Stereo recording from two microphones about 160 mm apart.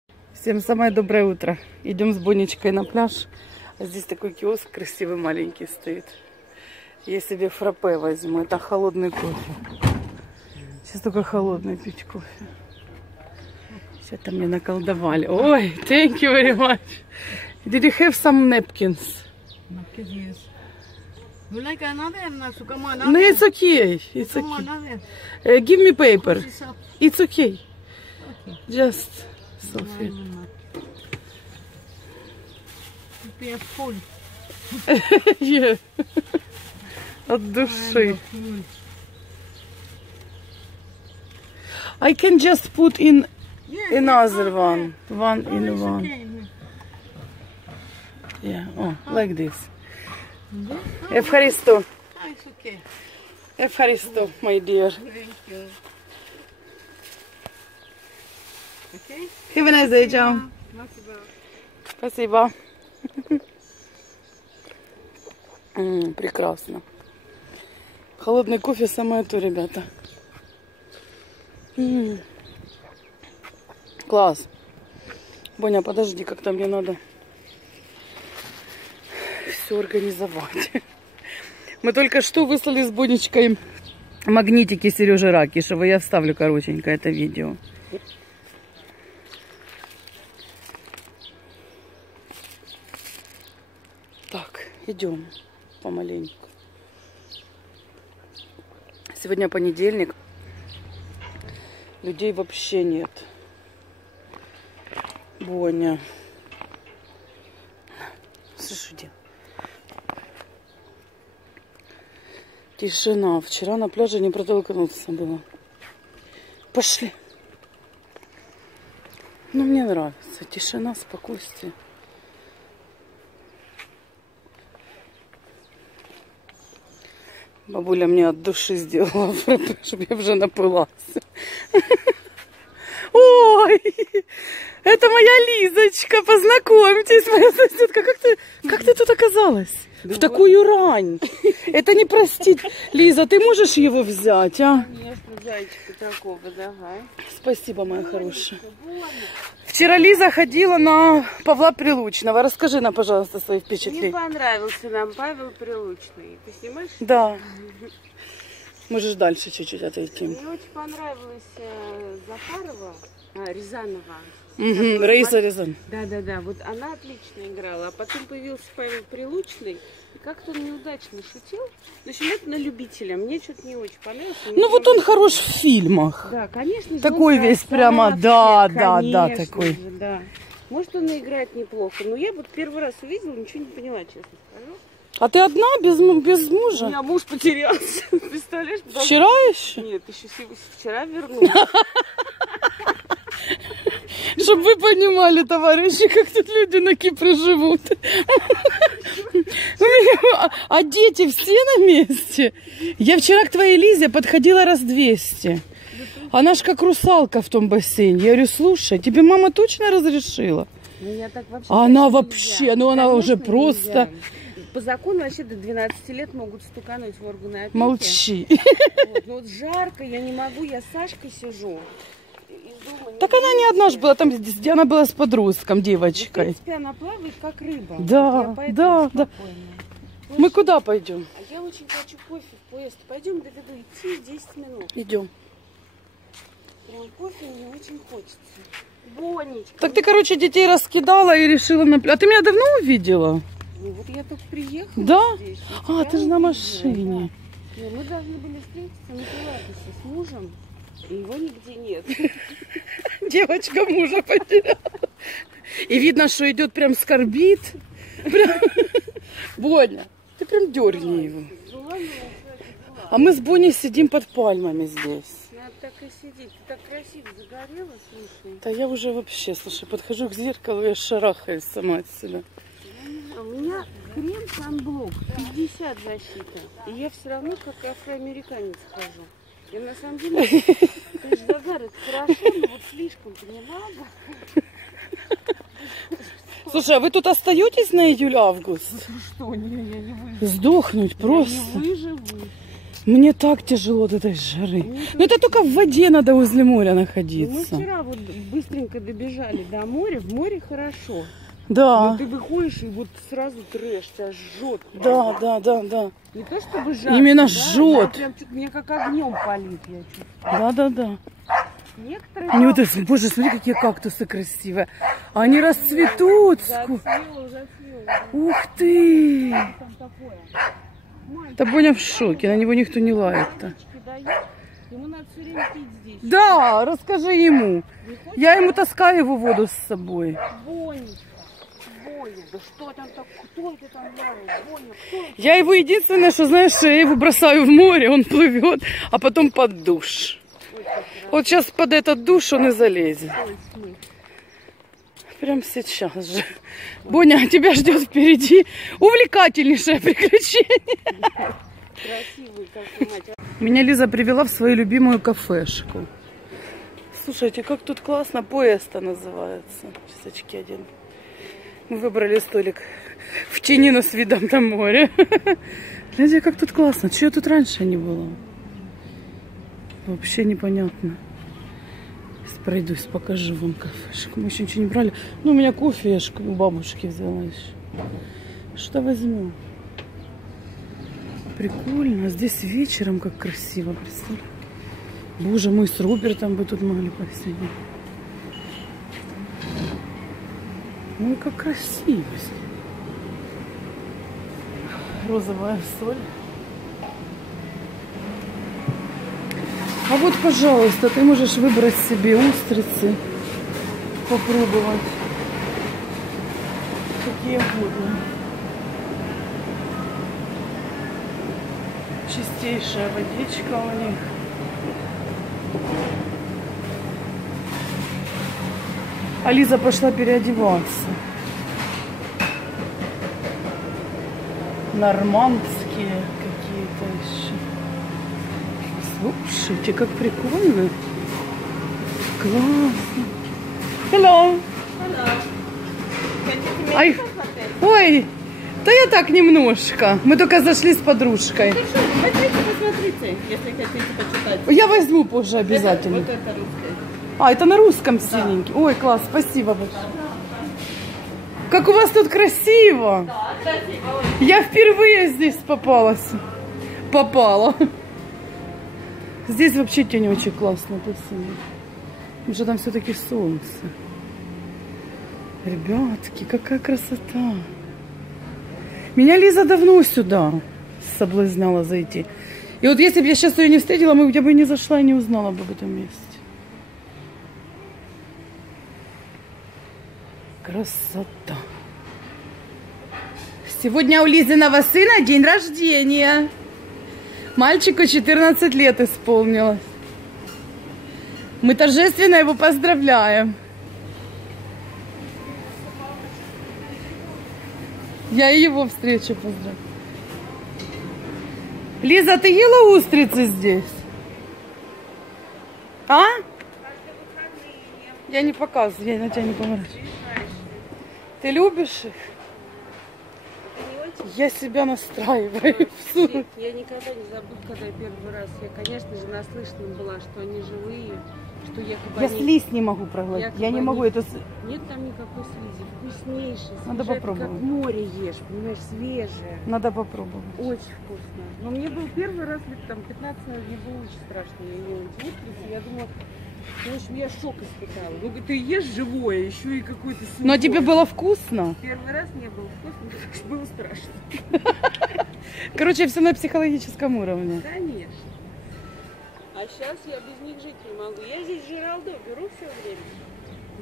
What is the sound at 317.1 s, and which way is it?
Speech, 75° right (ahead or behind).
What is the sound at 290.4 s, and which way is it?
Speech, 35° right (ahead or behind).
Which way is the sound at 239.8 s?
45° right (ahead or behind).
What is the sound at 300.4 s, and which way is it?
Speech, 60° left (ahead or behind).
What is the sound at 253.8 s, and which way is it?
Speech, 60° right (ahead or behind).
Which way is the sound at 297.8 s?
55° left (ahead or behind).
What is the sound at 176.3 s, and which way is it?
Speech, 55° left (ahead or behind).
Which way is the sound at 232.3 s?
45° right (ahead or behind).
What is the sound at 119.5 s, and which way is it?
Speech, 20° left (ahead or behind).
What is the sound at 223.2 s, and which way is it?
A man's voice, 40° right (ahead or behind).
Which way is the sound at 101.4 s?
30° left (ahead or behind).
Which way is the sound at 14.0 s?
15° right (ahead or behind).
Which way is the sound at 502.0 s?
10° right (ahead or behind).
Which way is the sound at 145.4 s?
65° left (ahead or behind).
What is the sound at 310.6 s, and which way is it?
Speech, 5° left (ahead or behind).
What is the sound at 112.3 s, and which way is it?
Speech, 30° left (ahead or behind).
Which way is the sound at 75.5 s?
35° left (ahead or behind).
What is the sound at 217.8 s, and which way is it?
A man's voice, 45° right (ahead or behind).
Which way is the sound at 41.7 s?
30° left (ahead or behind).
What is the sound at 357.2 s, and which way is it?
Speech, 10° right (ahead or behind).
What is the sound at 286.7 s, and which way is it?
Speech, 40° right (ahead or behind).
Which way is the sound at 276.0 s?
60° left (ahead or behind).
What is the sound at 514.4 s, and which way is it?
Speech, 25° right (ahead or behind).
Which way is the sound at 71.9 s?
35° left (ahead or behind).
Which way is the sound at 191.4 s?
25° right (ahead or behind).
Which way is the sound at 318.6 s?
10° right (ahead or behind).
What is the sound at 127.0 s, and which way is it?
Speech, 15° left (ahead or behind).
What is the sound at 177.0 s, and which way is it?
Speech, 20° right (ahead or behind).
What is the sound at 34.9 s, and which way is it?
Speech, 35° left (ahead or behind).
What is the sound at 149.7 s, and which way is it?
Speech, 15° right (ahead or behind).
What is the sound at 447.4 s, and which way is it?
Speech, 15° right (ahead or behind).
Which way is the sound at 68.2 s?
25° left (ahead or behind).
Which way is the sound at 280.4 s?
45° right (ahead or behind).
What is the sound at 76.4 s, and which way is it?
Speech, centre (ahead or behind).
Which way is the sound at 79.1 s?
20° right (ahead or behind).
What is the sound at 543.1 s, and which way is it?
A woman's voice, 60° left (ahead or behind).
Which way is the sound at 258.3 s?
70° right (ahead or behind).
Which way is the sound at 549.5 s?
35° left (ahead or behind).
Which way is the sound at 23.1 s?
25° left (ahead or behind).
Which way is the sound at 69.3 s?
35° left (ahead or behind).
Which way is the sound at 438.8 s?
15° right (ahead or behind).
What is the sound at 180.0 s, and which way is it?
Speech, 55° left (ahead or behind).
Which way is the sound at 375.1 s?
45° right (ahead or behind).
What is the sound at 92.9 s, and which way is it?
Bird flight, 60° right (ahead or behind).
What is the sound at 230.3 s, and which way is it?
A man's voice, 40° right (ahead or behind).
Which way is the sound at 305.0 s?
30° right (ahead or behind).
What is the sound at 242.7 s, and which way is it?
Speech, 30° right (ahead or behind).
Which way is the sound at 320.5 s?
60° right (ahead or behind).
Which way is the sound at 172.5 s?
45° left (ahead or behind).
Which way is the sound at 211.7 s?
40° right (ahead or behind).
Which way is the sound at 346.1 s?
5° right (ahead or behind).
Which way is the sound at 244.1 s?
65° right (ahead or behind).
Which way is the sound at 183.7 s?
45° left (ahead or behind).